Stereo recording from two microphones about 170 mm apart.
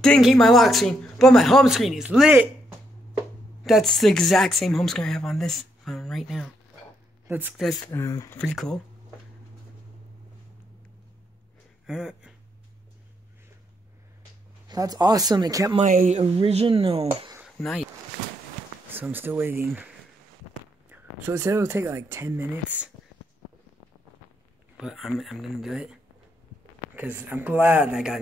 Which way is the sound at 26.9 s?
10° right (ahead or behind).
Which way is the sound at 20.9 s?
15° right (ahead or behind).